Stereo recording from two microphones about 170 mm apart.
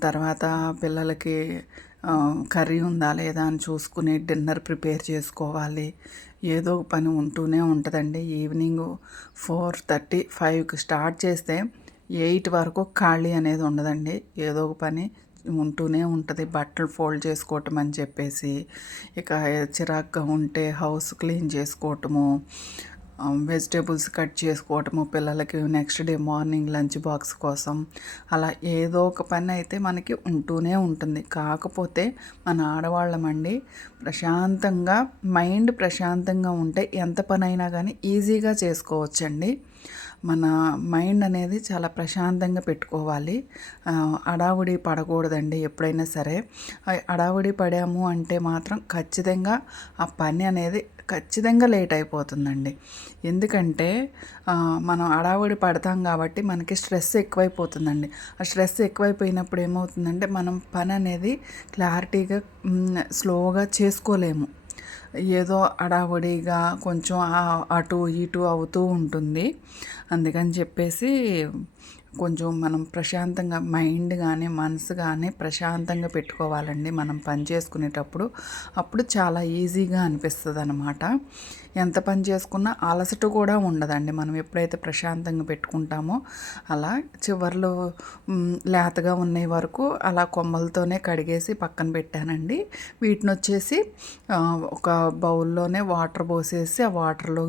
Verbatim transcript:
తర్వాత పిల్లలకి కర్రీ ఉందా లేదా అని చూసుకుని డిన్నర్ ప్రిపేర్ చేసుకోవాలి. ఏదో పని ఉంటూనే ఉంటుందండి. ఈవినింగ్ ఫోర్ థర్టీ ఫైవ్కి స్టార్ట్ చేస్తే ఎయిట్ వరకు ఖాళీ అనేది ఉండదండి. ఏదో ఒక పని ఉంటూనే ఉంటుంది. బట్టలు ఫోల్డ్ చేసుకోవటం అని చెప్పేసి, ఇక చిరాగ్గా ఉంటే హౌస్ క్లీన్ చేసుకోవటము, వెజిటేబుల్స్ కట్ చేసుకోవటము, పిల్లలకి next day morning lunch box కోసం, అలా ఏదో ఒక పని అయితే మనకి ఉంటూనే ఉంటుంది. కాకపోతే మన ఆడవాళ్ళమండి ప్రశాంతంగా, మైండ్ ప్రశాంతంగా ఉంటే ఎంత పని అయినా కానీ ఈజీగా చేసుకోవచ్చండి. మన మైండ్ అనేది చాలా ప్రశాంతంగా పెట్టుకోవాలి. అడావుడి పడకూడదండి ఎప్పుడైనా సరే. అడావుడి పడాము అంటే మాత్రం ఖచ్చితంగా ఆ పని అనేది ఖచ్చితంగా లేట్ అయిపోతుందండి. ఎందుకంటే మనం అడావుడి పడతాం కాబట్టి మనకి స్ట్రెస్ ఎక్కువైపోతుందండి. ఆ స్ట్రెస్ ఎక్కువైపోయినప్పుడు ఏమవుతుందంటే మనం పని అనేది క్లారిటీగా స్లోగా చేసుకోలేము. ఏదో అడావుడిగా కొంచెం అటు ఇటు అవుతూ ఉంటుంది. అందుకని చెప్పేసి కొంచెం మనం ప్రశాంతంగా మైండ్ కానీ మనసు కానీ ప్రశాంతంగా పెట్టుకోవాలండి మనం పని చేసుకునేటప్పుడు. అప్పుడు చాలా ఈజీగా అనిపిస్తుంది అన్నమాట. ఎంత పని చేసుకున్నా అలసట కూడా ఉండదండి మనం ఎప్పుడైతే ప్రశాంతంగా పెట్టుకుంటామో. అలా చివర్లు లేతగా ఉన్న వరకు అలా కొమ్మలతోనే కడిగేసి పక్కన పెట్టానండి. వీటిని వచ్చేసి ఒక బౌల్లోనే వాటర్ పోసేసి ఆ వాటర్లో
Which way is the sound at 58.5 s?
20° left (ahead or behind).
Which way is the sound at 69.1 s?
30° left (ahead or behind).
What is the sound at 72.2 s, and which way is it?
Speech, 20° left (ahead or behind).